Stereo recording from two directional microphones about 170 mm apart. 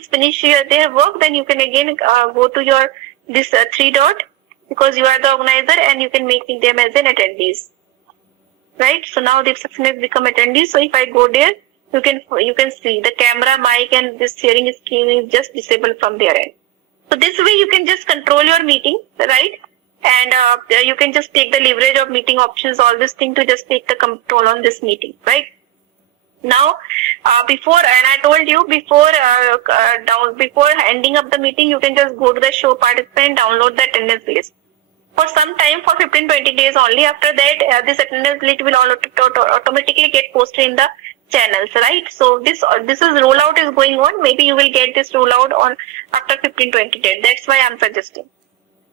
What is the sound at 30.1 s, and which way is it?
A woman's voice, 45° right (ahead or behind).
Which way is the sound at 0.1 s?
35° right (ahead or behind).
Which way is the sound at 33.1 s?
40° right (ahead or behind).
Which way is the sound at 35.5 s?
40° right (ahead or behind).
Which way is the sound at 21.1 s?
60° right (ahead or behind).